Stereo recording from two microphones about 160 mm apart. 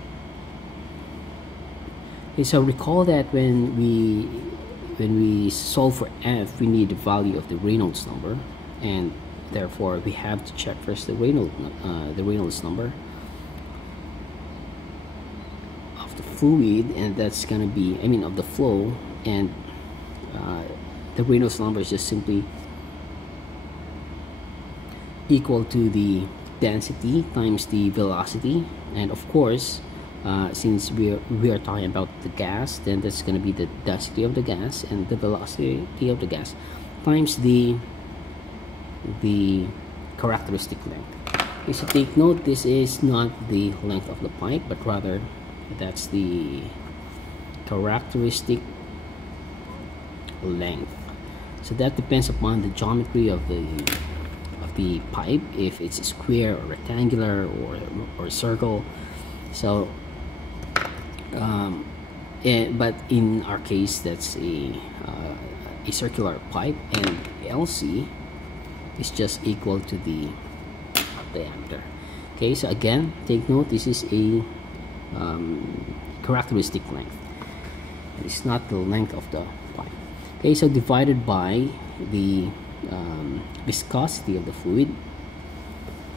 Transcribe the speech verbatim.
Okay, so recall that when we when we solve for f, we need the value of the Reynolds number, and therefore we have to check first the Reynolds uh, the Reynolds number of the fluid, and that's gonna be I mean of the flow, and uh, the Reynolds number is just simply equal to the density times the velocity. And of course, uh, since we are, we are talking about the gas, then that's going to be the density of the gas and the velocity of the gas times the the characteristic length. Okay, so take note, this is not the length of the pipe, but rather that's the characteristic length. So that depends upon the geometry of the of the pipe, if it's a square or rectangular or or circle. So um, it, but in our case, that's a uh, a circular pipe, and L C is just equal to the diameter. Okay, so again, take note, this is a um, characteristic length. It's not the length of the pipe. Okay, so divided by the um, viscosity of the fluid.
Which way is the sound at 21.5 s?
35° left (ahead or behind).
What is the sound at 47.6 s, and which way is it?
Speech, 40° left (ahead or behind).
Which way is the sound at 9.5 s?
30° left (ahead or behind).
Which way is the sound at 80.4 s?
30° left (ahead or behind).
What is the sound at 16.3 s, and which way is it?
Speech, 40° left (ahead or behind).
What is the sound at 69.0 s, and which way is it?
Speech, 40° left (ahead or behind).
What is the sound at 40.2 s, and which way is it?
Speech, 25° left (ahead or behind).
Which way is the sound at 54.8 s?
30° left (ahead or behind).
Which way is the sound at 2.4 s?
30° left (ahead or behind).